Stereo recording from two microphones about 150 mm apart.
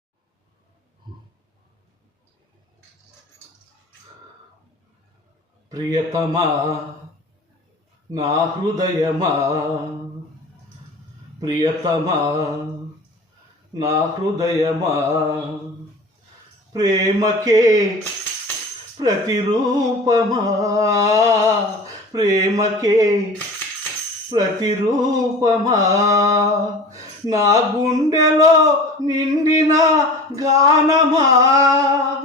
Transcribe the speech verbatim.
ప్రియతమా నా హృదయమా, ప్రియతమా నా హృదయమా, ప్రేమకే ప్రతిరూపమా, ప్రేమకే ప్రతిరూపమా, నా గుండెలో నిండిన గానమా.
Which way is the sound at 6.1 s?
25° right (ahead or behind).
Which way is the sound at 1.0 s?
30° right (ahead or behind).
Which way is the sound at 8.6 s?
25° right (ahead or behind).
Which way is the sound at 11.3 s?
25° right (ahead or behind).